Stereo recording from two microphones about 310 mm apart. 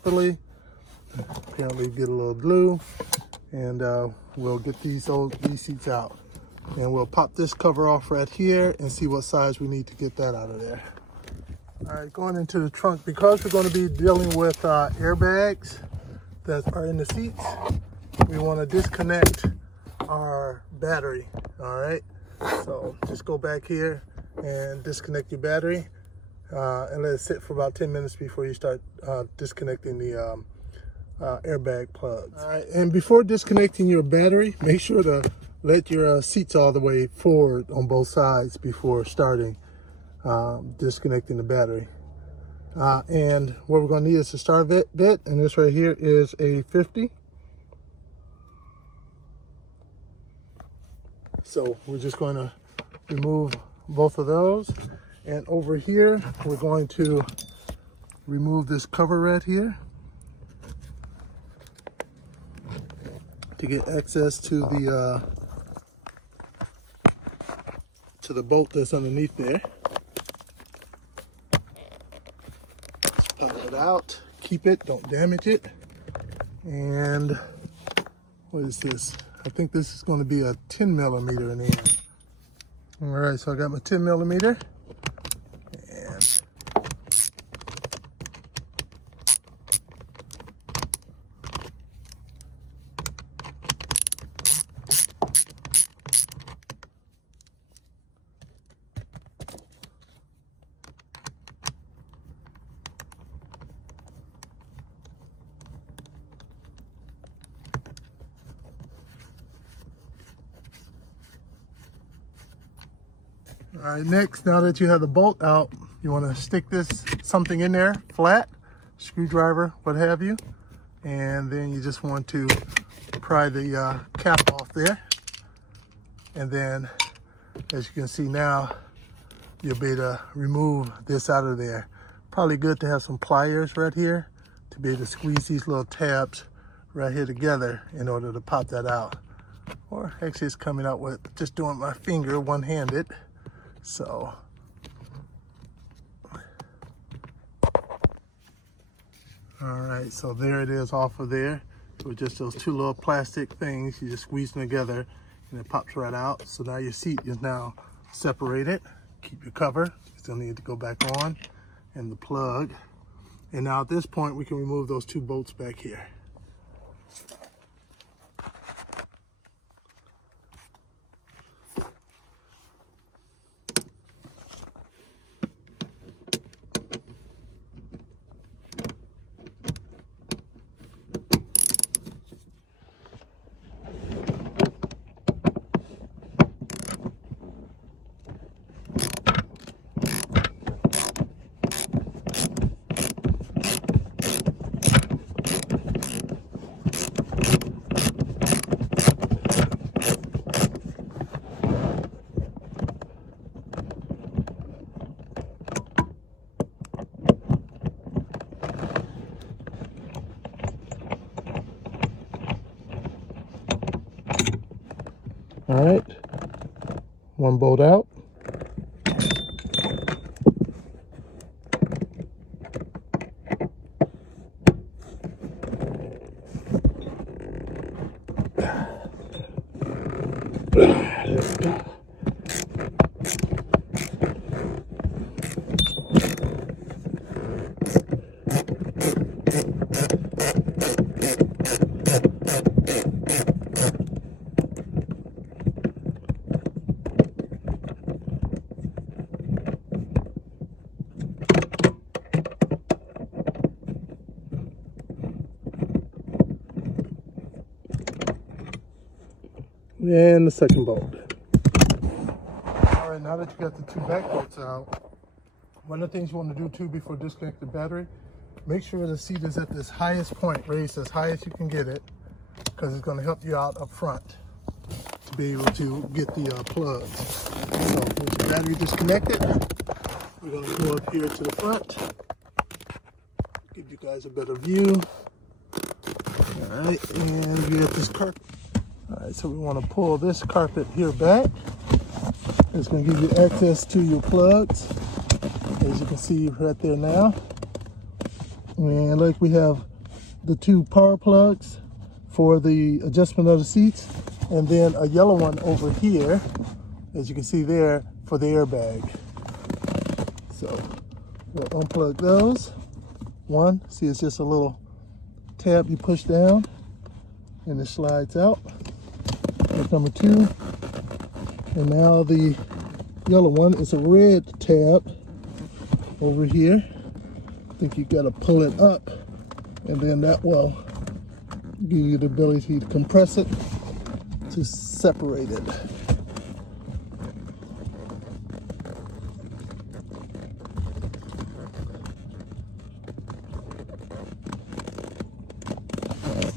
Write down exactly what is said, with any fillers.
Now we get a little glue, and uh, we'll get these old these seats out, and we'll pop this cover off right here and see what size we need to get that out of there. All right, going into the trunk, because we're going to be dealing with uh, airbags that are in the seats, we want to disconnect our battery. All right, so just go back here and disconnect your battery, uh, and let it sit for about ten minutes before you start uh, disconnecting the um, uh, airbag plugs. All right, and before disconnecting your battery, make sure to let your uh, seats all the way forward on both sides before starting um, disconnecting the battery. Uh, and what we're going to need is a start bit, bit, and this right here is a fifty. So we're just going to remove both of those, and over here we're going to remove this cover right here to get access to the uh, to the bolt that's underneath there. Just pop it out, keep it, don't damage it. And what is this? I think this is going to be a ten millimeter in the end. All right, so I got my ten millimeter, and all right, next, now that you have the bolt out, you want to stick this something in there flat, screwdriver, what have you, and then you just want to pry the uh, cap off there, and then as you can see now, you'll be able to remove this out of there. Probably good to have some pliers right here to be able to squeeze these little tabs right here together in order to pop that out. Or actually it's coming out with just doing my finger one-handed. So all right, so there it is off of there with just those two little plastic things. You just squeeze them together and it pops right out. So now your seat is now separated. Keep your cover, still need to go back on, and the plug. And now at this point we can remove those two bolts back here. All right, one bolt out. And the second bolt. All right, now that you got the two back bolts out, one of the things you want to do too before disconnecting the battery, make sure the seat is at this highest point, raised as high as you can get it, because it's going to help you out up front to be able to get the uh, plugs. So with the battery disconnected, we're going to go up here to the front, give you guys a better view. All right, and we got this carpet. All right, so we want to pull this carpet here back. It's going to give you access to your plugs, as you can see right there now. And like we have the two power plugs for the adjustment of the seats, and then a yellow one over here, as you can see there, for the airbag. So we'll unplug those. One, see, it's just a little tab you push down and it slides out. That's number two. And now the yellow one is a red tab over here. I think you got to pull it up, and then that will give you the ability to compress it to separate it.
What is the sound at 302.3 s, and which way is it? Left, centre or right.
Speech, left.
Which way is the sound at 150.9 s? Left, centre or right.
Centre.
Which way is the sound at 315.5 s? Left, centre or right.
Left.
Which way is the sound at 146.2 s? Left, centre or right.
Centre.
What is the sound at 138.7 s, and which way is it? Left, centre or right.
Speech, centre.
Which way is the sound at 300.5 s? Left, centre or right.
Left.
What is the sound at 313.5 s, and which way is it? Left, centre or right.
Speech, left.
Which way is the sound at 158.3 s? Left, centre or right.
Centre.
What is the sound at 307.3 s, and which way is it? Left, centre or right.
Speech, centre.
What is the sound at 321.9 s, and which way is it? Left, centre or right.
Speech, left.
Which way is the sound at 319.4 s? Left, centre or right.
Centre.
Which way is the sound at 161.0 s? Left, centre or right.
Left.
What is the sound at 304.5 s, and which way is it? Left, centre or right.
Speech, centre.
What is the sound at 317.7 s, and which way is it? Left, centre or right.
Speech, left.